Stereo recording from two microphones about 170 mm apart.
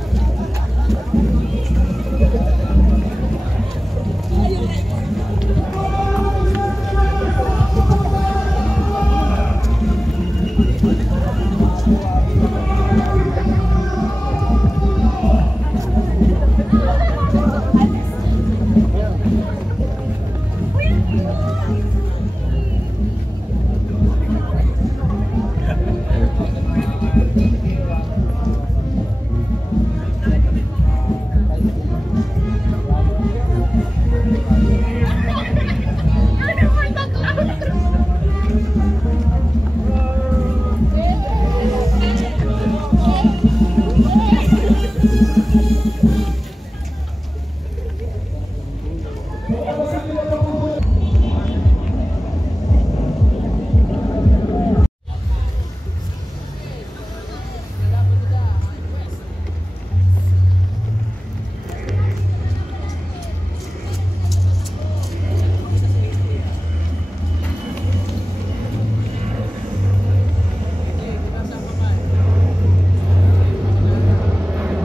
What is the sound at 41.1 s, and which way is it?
Music, 20° right (ahead or behind).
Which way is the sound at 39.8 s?
5° right (ahead or behind).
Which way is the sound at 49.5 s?
Centre (ahead or behind).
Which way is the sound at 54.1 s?
20° left (ahead or behind).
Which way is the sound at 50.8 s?
Centre (ahead or behind).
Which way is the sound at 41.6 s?
Centre (ahead or behind).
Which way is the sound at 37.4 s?
Centre (ahead or behind).